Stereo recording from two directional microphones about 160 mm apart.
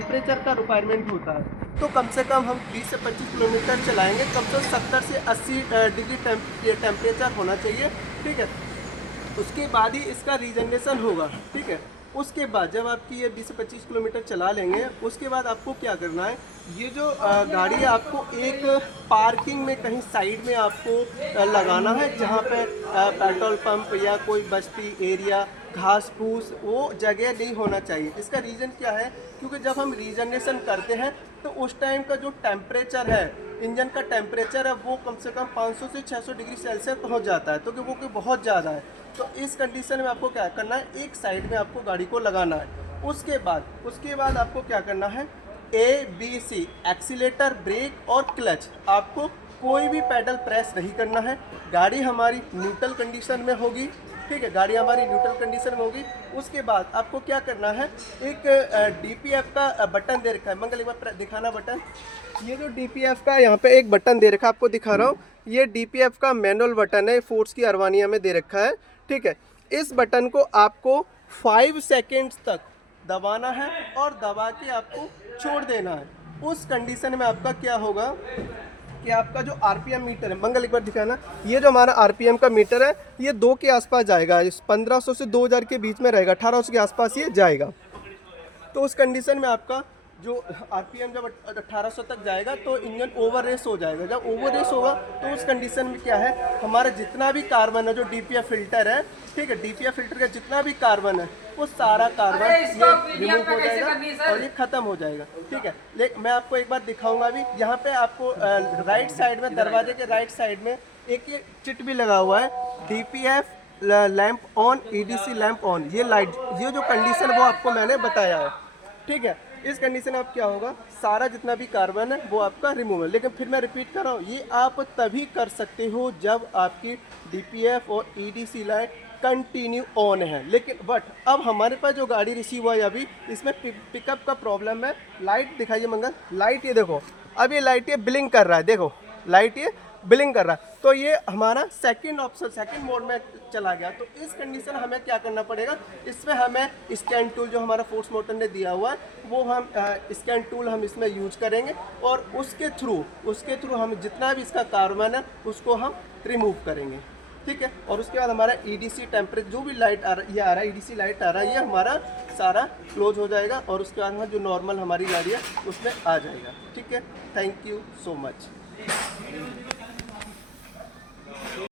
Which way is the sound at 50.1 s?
30° left (ahead or behind).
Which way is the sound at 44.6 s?
25° left (ahead or behind).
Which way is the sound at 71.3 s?
25° left (ahead or behind).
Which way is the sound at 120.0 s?
25° left (ahead or behind).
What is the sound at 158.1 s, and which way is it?
Speech, 35° left (ahead or behind).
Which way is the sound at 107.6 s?
30° left (ahead or behind).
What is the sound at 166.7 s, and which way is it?
Speech, 30° left (ahead or behind).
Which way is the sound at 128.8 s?
35° left (ahead or behind).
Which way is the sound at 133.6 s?
30° left (ahead or behind).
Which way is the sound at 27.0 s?
25° left (ahead or behind).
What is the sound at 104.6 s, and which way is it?
A man's voice, 30° left (ahead or behind).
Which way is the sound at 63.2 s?
50° left (ahead or behind).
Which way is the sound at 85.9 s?
20° left (ahead or behind).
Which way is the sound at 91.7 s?
30° left (ahead or behind).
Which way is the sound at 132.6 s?
45° left (ahead or behind).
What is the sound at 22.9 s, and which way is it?
A woman's voice, 25° left (ahead or behind).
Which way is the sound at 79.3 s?
25° left (ahead or behind).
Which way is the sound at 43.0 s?
30° left (ahead or behind).